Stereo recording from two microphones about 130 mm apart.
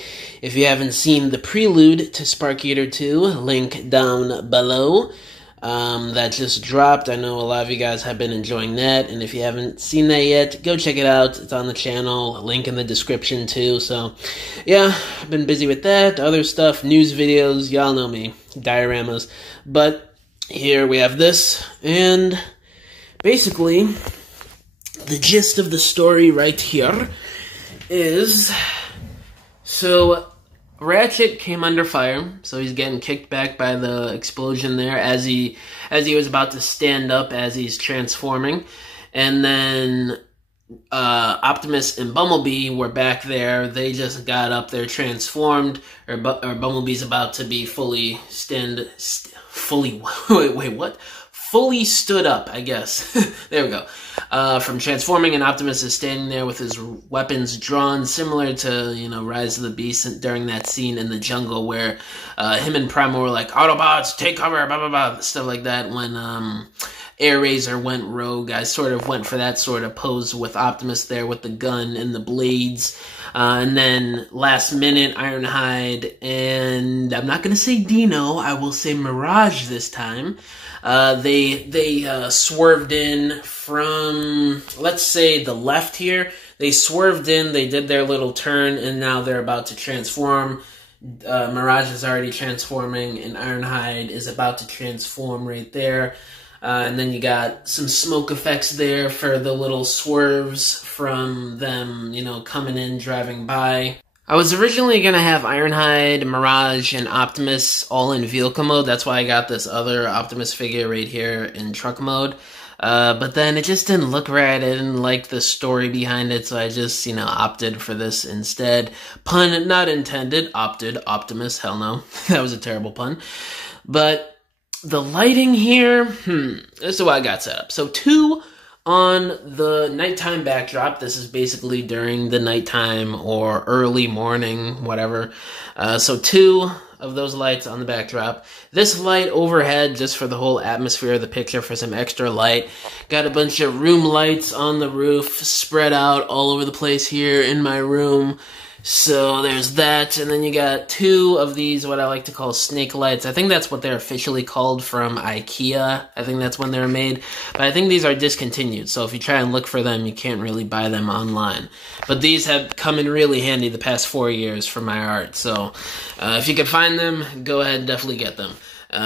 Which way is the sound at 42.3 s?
Centre (ahead or behind).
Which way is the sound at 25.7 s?
55° right (ahead or behind).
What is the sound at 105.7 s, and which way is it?
Speech, 10° right (ahead or behind).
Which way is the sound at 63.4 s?
Centre (ahead or behind).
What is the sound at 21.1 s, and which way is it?
Speech, 5° right (ahead or behind).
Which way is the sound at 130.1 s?
Centre (ahead or behind).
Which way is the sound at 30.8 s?
15° right (ahead or behind).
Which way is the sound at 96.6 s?
Centre (ahead or behind).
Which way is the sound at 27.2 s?
20° right (ahead or behind).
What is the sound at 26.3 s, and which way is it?
Speech, 40° right (ahead or behind).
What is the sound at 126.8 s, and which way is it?
Speech, centre (ahead or behind).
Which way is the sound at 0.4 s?
5° left (ahead or behind).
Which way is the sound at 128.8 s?
5° right (ahead or behind).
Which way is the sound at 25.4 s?
35° right (ahead or behind).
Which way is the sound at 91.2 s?
15° left (ahead or behind).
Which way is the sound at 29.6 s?
15° left (ahead or behind).